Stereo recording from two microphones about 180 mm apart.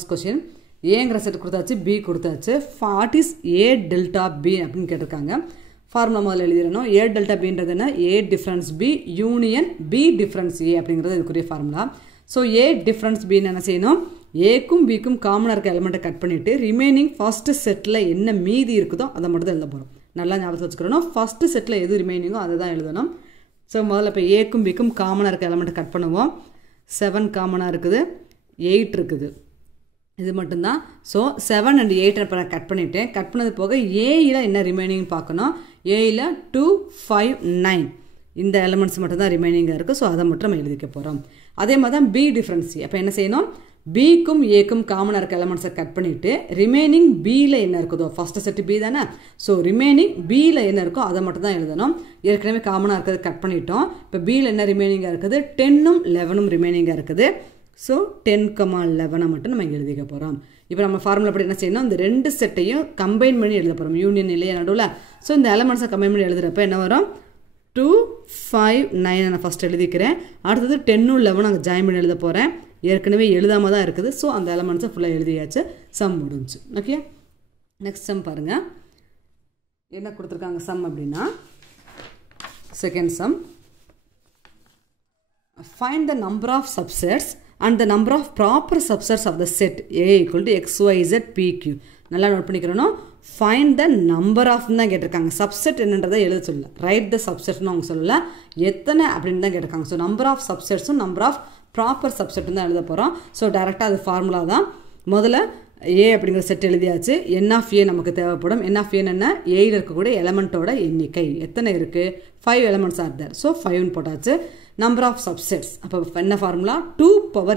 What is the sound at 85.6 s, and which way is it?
Speech, 25° right (ahead or behind).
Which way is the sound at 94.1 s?
45° right (ahead or behind).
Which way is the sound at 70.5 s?
35° right (ahead or behind).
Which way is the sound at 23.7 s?
30° right (ahead or behind).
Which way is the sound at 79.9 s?
15° right (ahead or behind).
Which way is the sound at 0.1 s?
30° right (ahead or behind).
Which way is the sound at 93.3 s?
45° right (ahead or behind).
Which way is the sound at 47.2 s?
30° right (ahead or behind).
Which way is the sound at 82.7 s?
25° right (ahead or behind).